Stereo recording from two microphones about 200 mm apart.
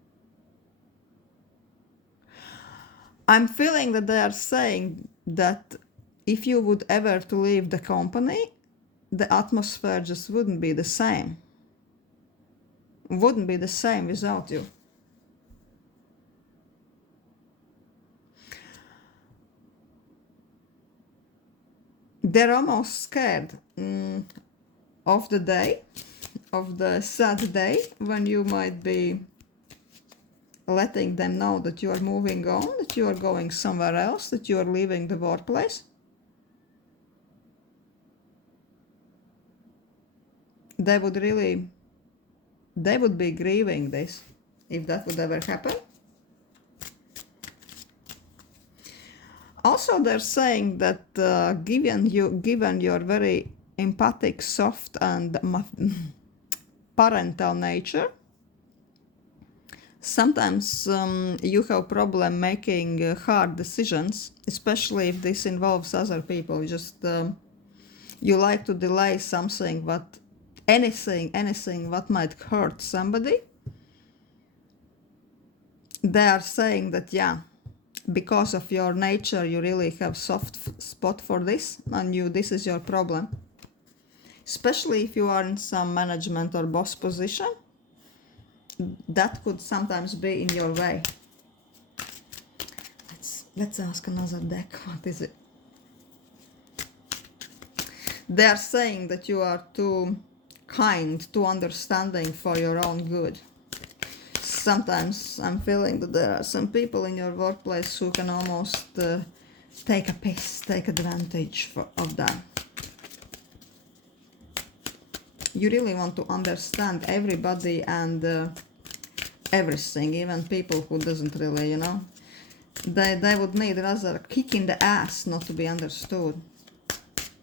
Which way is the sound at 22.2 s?
50° left (ahead or behind).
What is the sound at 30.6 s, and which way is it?
Speech, 55° left (ahead or behind).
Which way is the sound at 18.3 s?
50° left (ahead or behind).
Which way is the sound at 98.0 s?
55° left (ahead or behind).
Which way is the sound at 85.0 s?
50° left (ahead or behind).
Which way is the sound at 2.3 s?
50° left (ahead or behind).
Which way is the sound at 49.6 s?
55° left (ahead or behind).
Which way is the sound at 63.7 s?
50° left (ahead or behind).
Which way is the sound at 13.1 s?
45° left (ahead or behind).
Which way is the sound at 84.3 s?
55° left (ahead or behind).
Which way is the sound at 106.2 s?
55° left (ahead or behind).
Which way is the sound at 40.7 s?
55° left (ahead or behind).